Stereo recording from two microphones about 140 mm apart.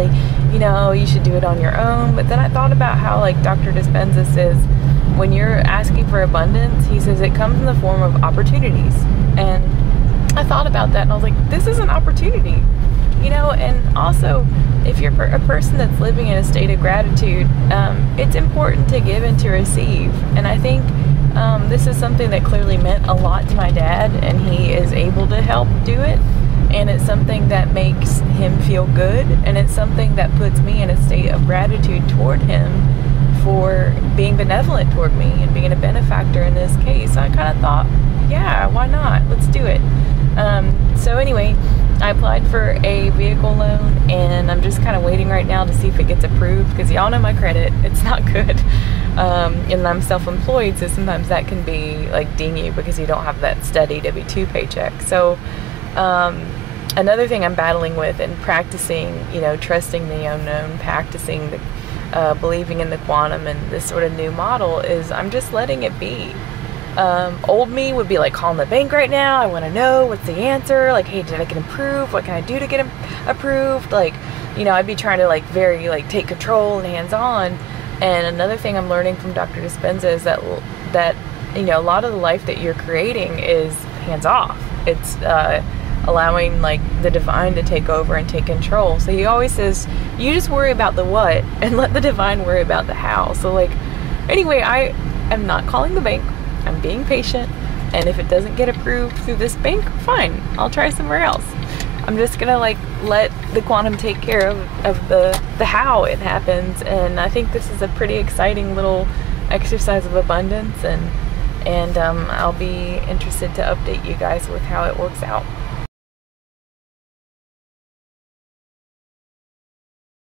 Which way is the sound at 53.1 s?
20° right (ahead or behind).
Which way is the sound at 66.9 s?
20° right (ahead or behind).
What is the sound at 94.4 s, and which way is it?
Speech, 15° right (ahead or behind).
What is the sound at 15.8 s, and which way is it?
Speech, 10° right (ahead or behind).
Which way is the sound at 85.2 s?
Centre (ahead or behind).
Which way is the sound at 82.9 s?
10° right (ahead or behind).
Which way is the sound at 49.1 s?
25° right (ahead or behind).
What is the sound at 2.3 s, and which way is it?
Speech, 15° right (ahead or behind).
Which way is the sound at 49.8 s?
10° right (ahead or behind).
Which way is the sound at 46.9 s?
10° right (ahead or behind).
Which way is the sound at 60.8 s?
15° right (ahead or behind).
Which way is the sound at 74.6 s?
15° right (ahead or behind).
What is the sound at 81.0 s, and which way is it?
Speech, 15° right (ahead or behind).